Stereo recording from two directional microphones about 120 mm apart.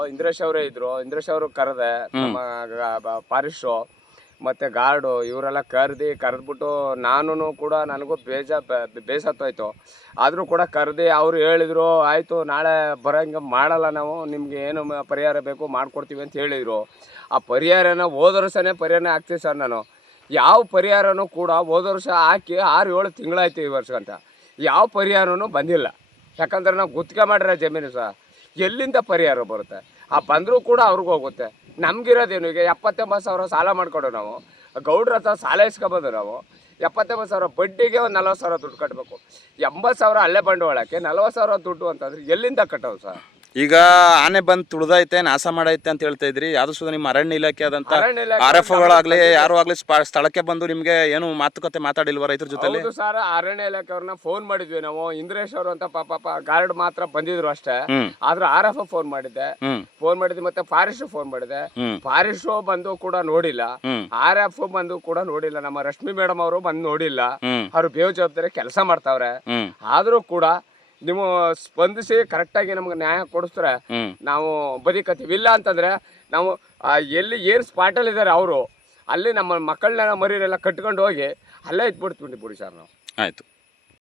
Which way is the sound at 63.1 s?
30° right (ahead or behind).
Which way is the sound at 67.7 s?
35° right (ahead or behind).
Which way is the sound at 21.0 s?
40° right (ahead or behind).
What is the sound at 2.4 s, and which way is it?
A man's voice, 40° right (ahead or behind).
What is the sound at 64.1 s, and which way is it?
A man's voice, 40° right (ahead or behind).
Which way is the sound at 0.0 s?
40° right (ahead or behind).